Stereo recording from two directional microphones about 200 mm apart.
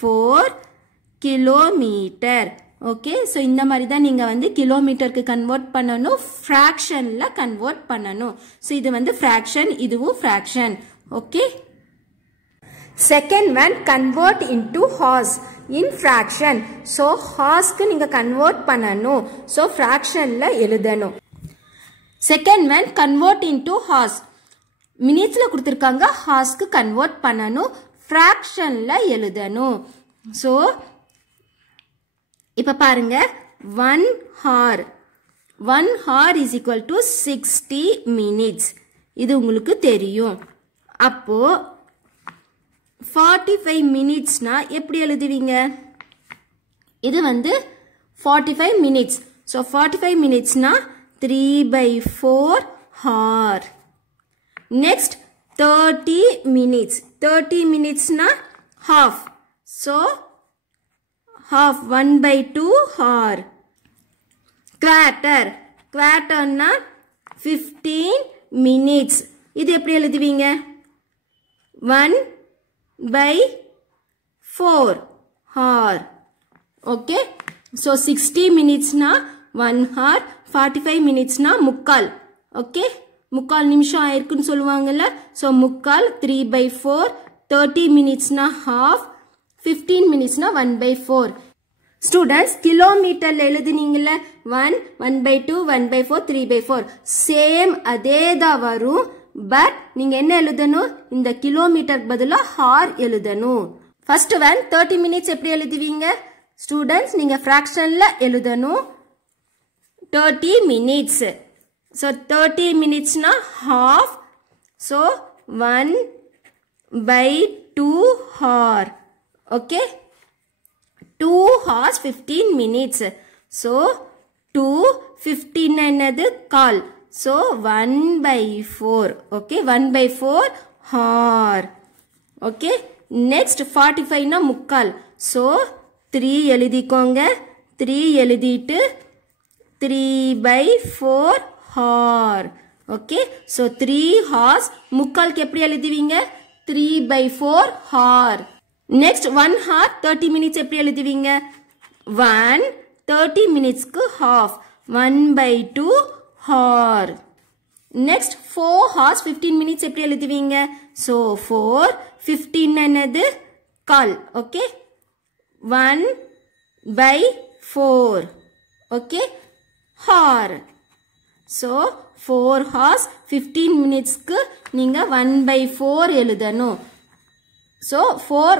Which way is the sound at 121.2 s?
35° right (ahead or behind).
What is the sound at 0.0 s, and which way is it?
A woman's voice, 35° right (ahead or behind).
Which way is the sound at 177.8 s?
25° right (ahead or behind).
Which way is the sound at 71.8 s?
35° right (ahead or behind).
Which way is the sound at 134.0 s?
25° right (ahead or behind).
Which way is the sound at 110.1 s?
25° right (ahead or behind).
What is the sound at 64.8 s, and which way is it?
A woman's voice, 35° right (ahead or behind).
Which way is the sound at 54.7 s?
30° right (ahead or behind).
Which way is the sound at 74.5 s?
35° right (ahead or behind).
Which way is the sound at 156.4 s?
35° right (ahead or behind).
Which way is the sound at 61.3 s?
35° right (ahead or behind).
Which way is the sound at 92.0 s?
10° right (ahead or behind).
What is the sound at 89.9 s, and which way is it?
A woman's voice, 25° right (ahead or behind).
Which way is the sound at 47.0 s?
25° right (ahead or behind).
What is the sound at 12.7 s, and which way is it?
A woman's voice, 15° right (ahead or behind).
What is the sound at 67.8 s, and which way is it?
A woman's voice, 35° right (ahead or behind).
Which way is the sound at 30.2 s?
35° right (ahead or behind).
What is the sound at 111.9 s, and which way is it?
A woman's voice, 35° right (ahead or behind).